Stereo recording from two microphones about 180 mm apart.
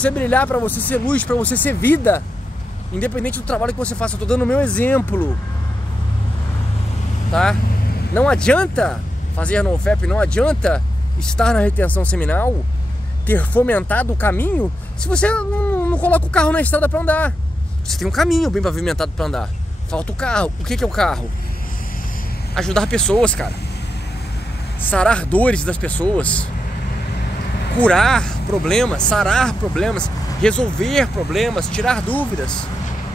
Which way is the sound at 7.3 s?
5° left (ahead or behind).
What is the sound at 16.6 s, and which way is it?
Speech, 10° left (ahead or behind).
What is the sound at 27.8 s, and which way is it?
Speech, 5° left (ahead or behind).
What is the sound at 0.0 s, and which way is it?
Speech, 10° left (ahead or behind).